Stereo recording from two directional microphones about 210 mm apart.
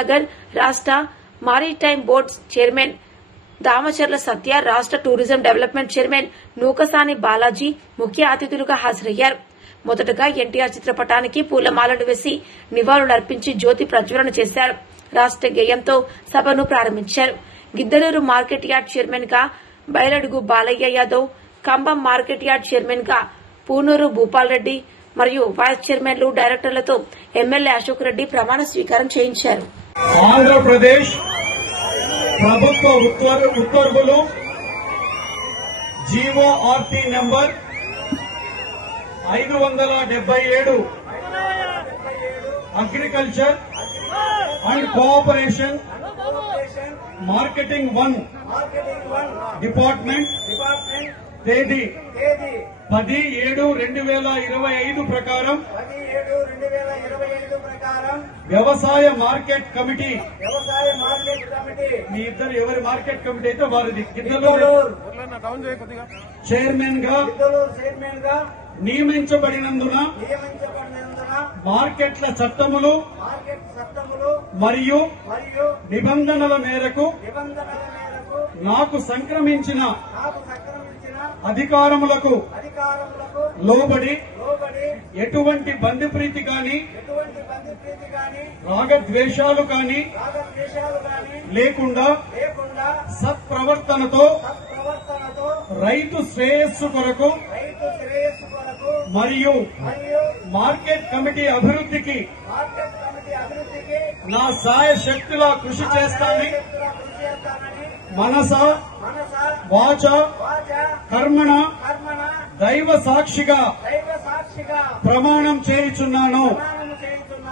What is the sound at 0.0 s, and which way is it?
A woman's voice, 5° right (ahead or behind).